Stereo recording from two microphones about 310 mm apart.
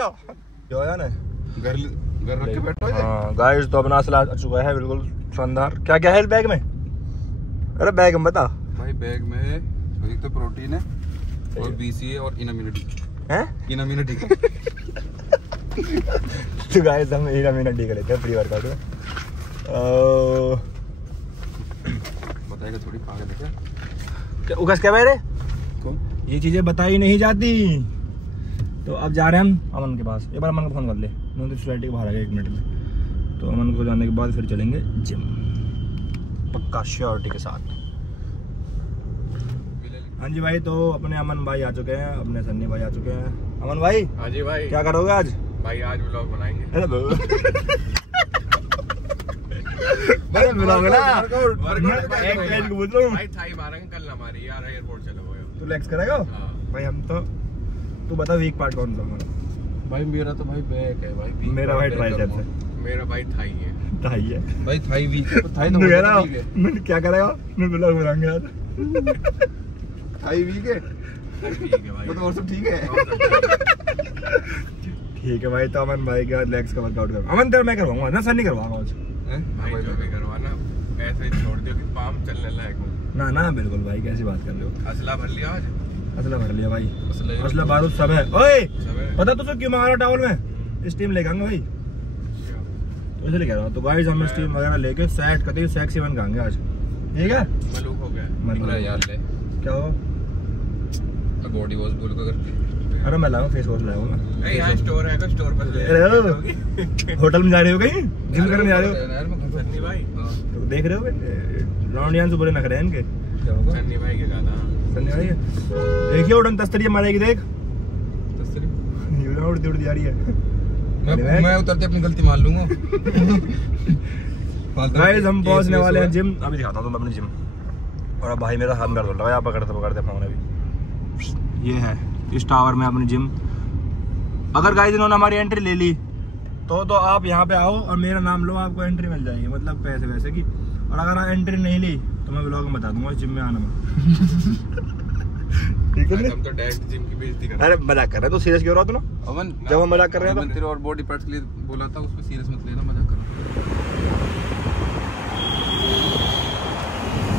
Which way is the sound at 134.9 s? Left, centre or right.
Centre.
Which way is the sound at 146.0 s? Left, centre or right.
Centre.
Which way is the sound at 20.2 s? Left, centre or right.
Centre.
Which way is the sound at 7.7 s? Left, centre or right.
Centre.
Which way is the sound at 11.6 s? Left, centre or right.
Centre.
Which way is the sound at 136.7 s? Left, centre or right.
Centre.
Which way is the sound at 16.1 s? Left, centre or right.
Centre.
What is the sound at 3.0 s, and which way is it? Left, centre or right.
Speech, centre.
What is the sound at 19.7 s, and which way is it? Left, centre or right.
Speech, centre.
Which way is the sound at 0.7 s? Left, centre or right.
Centre.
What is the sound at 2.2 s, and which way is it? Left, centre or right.
Speech, right.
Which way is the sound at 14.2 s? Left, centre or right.
Centre.